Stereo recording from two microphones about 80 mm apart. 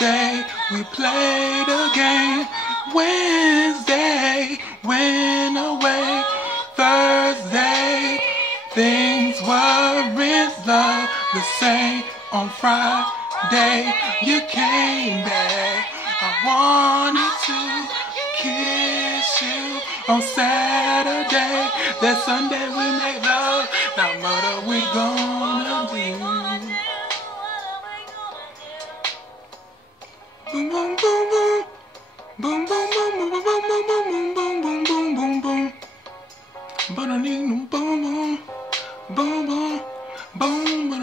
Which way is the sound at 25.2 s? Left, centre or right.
Left.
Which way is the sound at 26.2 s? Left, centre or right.
Left.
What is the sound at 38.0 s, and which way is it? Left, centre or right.
Music, centre.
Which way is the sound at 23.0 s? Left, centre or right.
Centre.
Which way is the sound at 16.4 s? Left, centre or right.
Centre.